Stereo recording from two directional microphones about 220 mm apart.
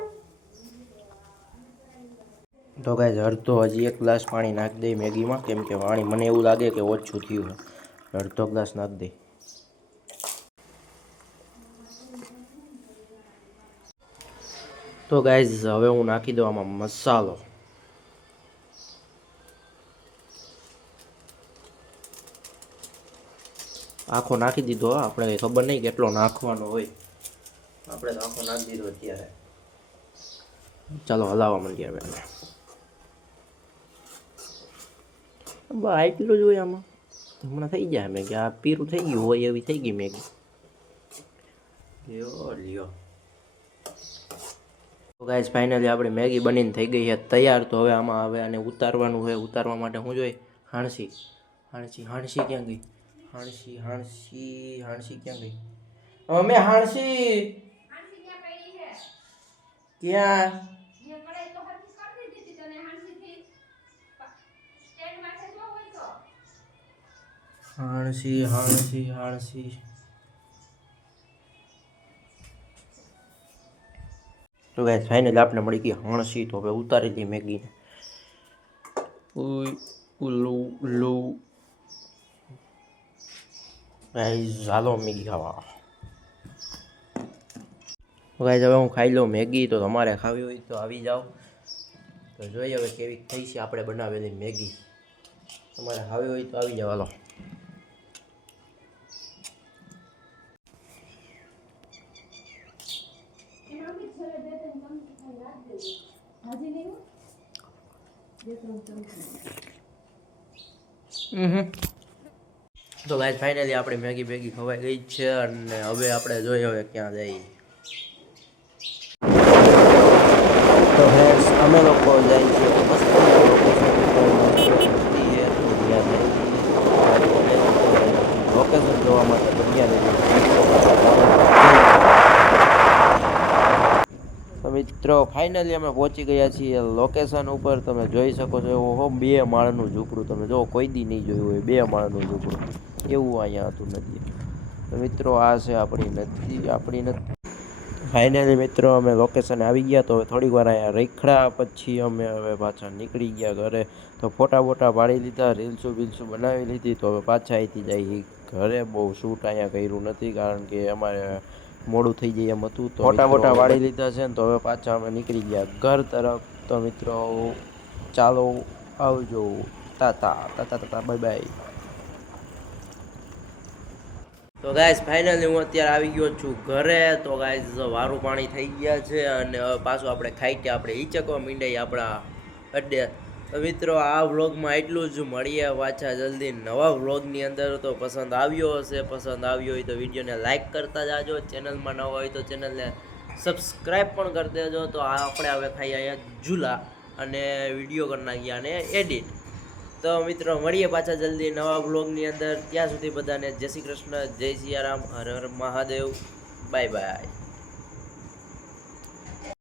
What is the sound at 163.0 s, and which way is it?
Speech, 25° left (ahead or behind).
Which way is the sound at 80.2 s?
5° right (ahead or behind).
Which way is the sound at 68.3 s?
30° right (ahead or behind).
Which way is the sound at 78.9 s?
5° right (ahead or behind).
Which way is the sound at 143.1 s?
25° left (ahead or behind).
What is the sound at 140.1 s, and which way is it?
Speech, 40° left (ahead or behind).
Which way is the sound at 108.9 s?
15° left (ahead or behind).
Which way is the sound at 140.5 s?
25° left (ahead or behind).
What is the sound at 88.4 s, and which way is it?
Speech, 5° right (ahead or behind).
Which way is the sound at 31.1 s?
10° left (ahead or behind).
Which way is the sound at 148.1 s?
30° left (ahead or behind).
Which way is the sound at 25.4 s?
20° right (ahead or behind).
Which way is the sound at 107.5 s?
15° left (ahead or behind).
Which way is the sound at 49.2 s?
5° left (ahead or behind).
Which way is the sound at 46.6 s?
5° left (ahead or behind).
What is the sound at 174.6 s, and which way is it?
Speech, centre (ahead or behind).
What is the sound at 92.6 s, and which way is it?
Speech, 15° right (ahead or behind).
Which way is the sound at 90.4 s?
20° right (ahead or behind).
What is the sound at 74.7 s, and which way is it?
Speech, centre (ahead or behind).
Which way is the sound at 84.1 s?
Centre (ahead or behind).